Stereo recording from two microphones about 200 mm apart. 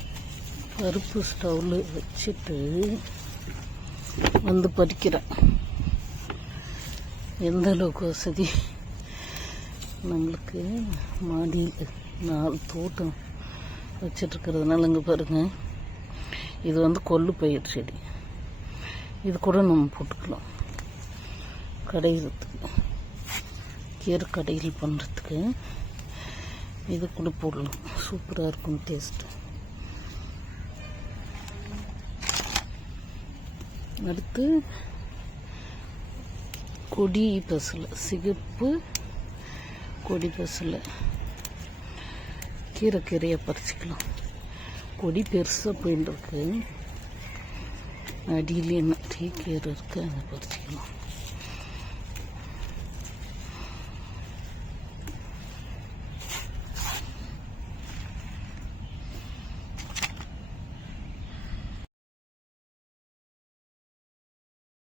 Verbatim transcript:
பருப்பு ஸ்டவ்வில் வச்சுட்டு வந்து பறிக்கிறேன். எந்த அளவுக்கு வசதி நம்மளுக்கு. மாடியில் நாலு தோட்டம் வச்சிட்ருக்கிறதுனால இங்கே பாருங்கள், இது வந்து கொள்ளு பயிர் செடி. இது கூட நம்ம போட்டுக்கலாம் கடையிறதுக்கு, கீரை கடையில் பண்ணுறதுக்கு இது கூட போடலாம். சூப்பராக இருக்கும் டேஸ்ட்டு. அடுத்து கொடி பசலை, சிகப்பு கொடி பசலை கீரை கீரையாக பறிச்சிக்கலாம். கொடி பெருசாக போயிட்டுருக்கு, அடியிலே நிறைய கீரை இருக்குது, அதை பறிச்சிக்கலாம்.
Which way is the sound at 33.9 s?
20° left (ahead or behind).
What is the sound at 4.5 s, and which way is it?
Speech, 20° right (ahead or behind).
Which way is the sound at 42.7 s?
Centre (ahead or behind).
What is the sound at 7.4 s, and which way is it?
Speech, centre (ahead or behind).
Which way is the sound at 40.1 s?
Centre (ahead or behind).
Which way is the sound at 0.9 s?
10° right (ahead or behind).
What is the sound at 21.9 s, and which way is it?
Speech, 10° right (ahead or behind).